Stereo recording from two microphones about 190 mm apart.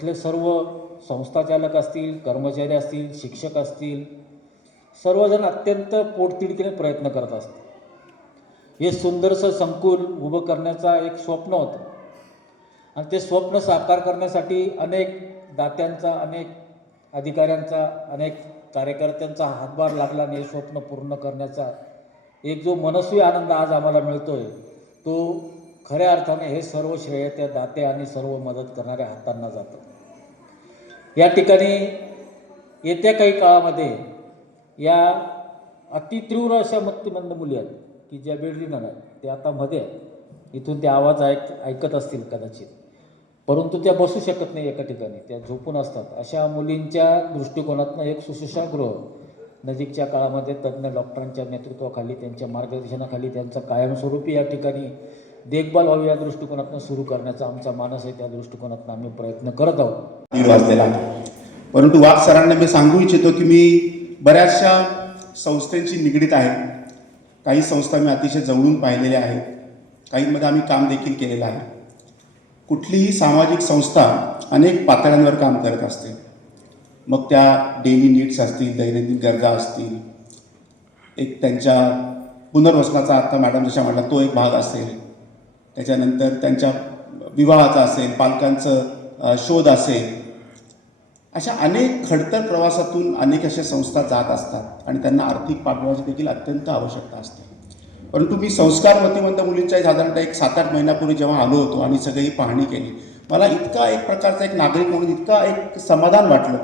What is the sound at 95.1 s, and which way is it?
A man's voice, 35° left (ahead or behind).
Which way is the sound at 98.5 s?
30° left (ahead or behind).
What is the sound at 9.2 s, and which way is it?
A man's voice, 65° left (ahead or behind).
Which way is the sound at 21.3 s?
35° left (ahead or behind).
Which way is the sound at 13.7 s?
35° left (ahead or behind).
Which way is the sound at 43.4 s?
40° left (ahead or behind).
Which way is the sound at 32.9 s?
35° left (ahead or behind).